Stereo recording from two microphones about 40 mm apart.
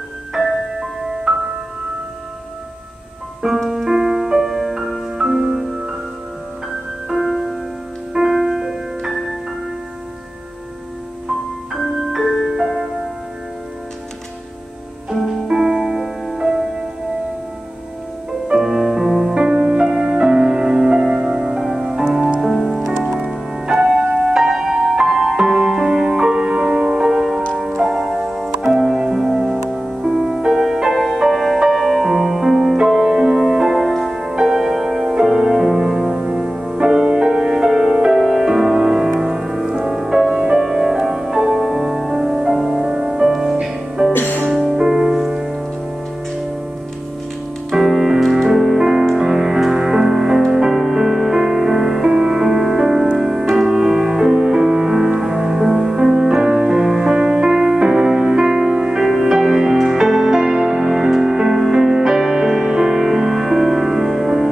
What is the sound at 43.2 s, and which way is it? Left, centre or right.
Music, centre.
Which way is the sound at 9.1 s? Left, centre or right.
Centre.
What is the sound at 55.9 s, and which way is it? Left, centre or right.
Music, right.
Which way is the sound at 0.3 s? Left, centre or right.
Centre.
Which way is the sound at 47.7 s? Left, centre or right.
Centre.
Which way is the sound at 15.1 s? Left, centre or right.
Centre.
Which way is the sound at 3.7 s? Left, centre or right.
Centre.